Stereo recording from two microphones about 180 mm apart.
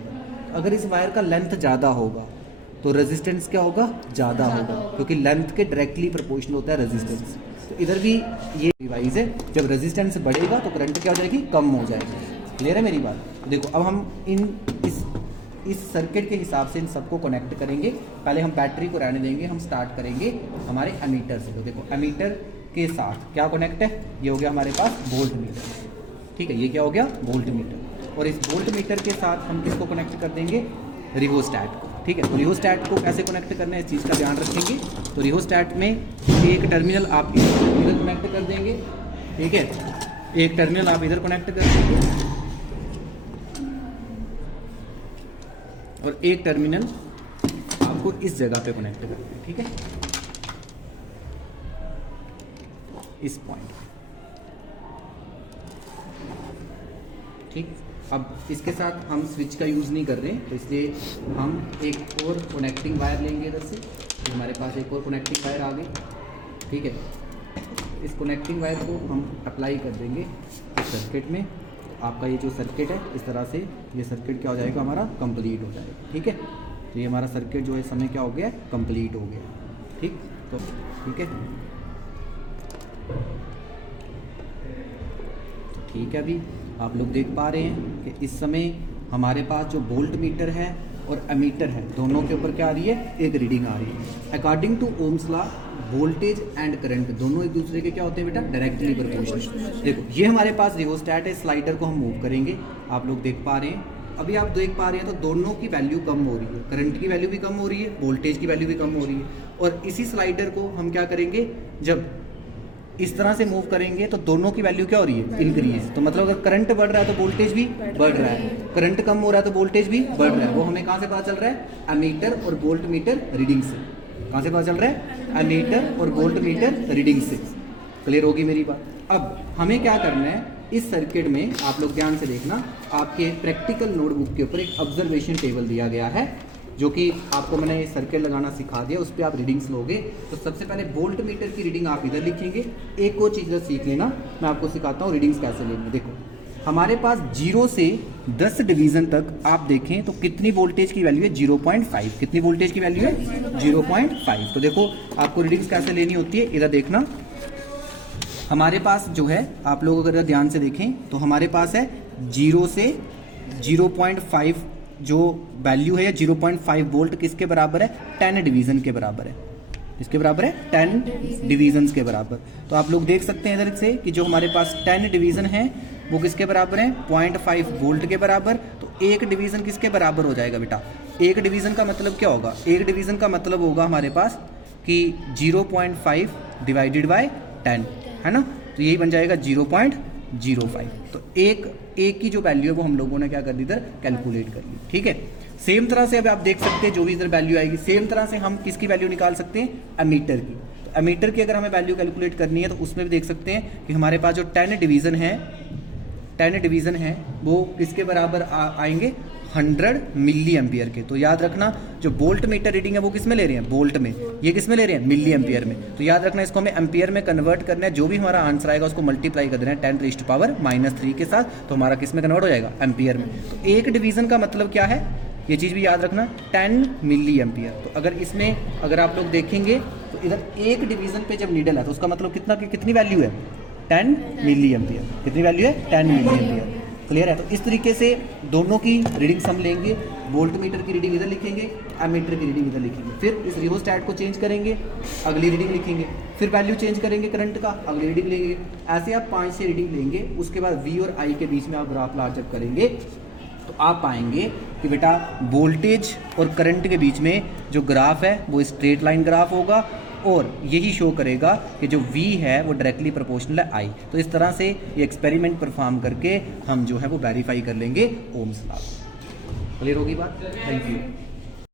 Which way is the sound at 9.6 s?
40° right (ahead or behind).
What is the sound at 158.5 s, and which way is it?
A man's voice, 65° right (ahead or behind).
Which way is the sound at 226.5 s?
90° right.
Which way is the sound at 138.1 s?
35° right (ahead or behind).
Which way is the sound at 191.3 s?
90° right.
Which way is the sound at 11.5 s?
40° right (ahead or behind).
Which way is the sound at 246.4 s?
35° right (ahead or behind).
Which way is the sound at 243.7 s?
35° right (ahead or behind).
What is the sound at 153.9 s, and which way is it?
Speech, 65° right (ahead or behind).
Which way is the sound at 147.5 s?
45° right (ahead or behind).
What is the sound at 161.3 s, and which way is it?
A woman's voice, 65° right (ahead or behind).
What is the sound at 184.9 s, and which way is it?
Speech, 85° right.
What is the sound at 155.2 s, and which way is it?
Speech, 90° right.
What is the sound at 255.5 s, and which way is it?
Speech, 80° right.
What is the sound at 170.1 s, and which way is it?
A woman's voice, 70° right (ahead or behind).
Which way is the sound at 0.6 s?
50° right (ahead or behind).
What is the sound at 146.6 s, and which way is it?
Speech, 30° right (ahead or behind).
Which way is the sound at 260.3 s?
85° right.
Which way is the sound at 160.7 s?
85° right.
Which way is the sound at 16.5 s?
45° right (ahead or behind).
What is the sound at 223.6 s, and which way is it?
Speech, 90° right.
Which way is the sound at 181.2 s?
80° right.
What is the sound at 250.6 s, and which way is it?
Speech, 40° right (ahead or behind).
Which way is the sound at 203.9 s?
90° right.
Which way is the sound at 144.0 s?
25° right (ahead or behind).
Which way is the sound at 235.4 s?
50° right (ahead or behind).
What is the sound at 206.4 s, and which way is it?
A man's voice, 85° right.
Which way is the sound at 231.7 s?
45° right (ahead or behind).